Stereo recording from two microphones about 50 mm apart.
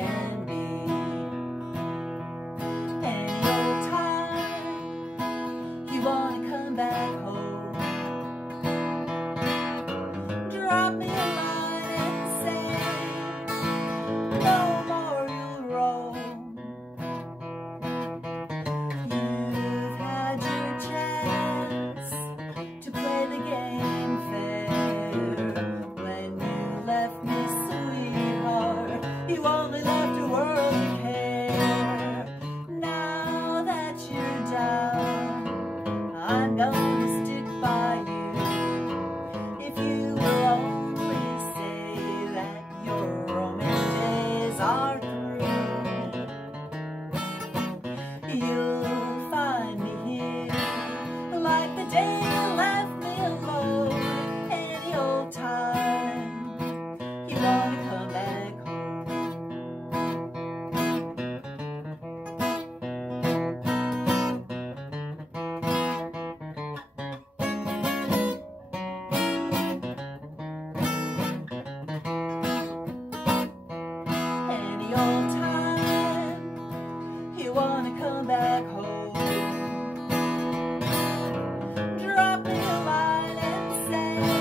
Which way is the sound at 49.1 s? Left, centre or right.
Left.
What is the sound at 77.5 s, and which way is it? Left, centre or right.
Music, left.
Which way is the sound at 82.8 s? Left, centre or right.
Left.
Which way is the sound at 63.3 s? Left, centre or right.
Centre.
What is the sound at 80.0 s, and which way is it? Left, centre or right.
Music, centre.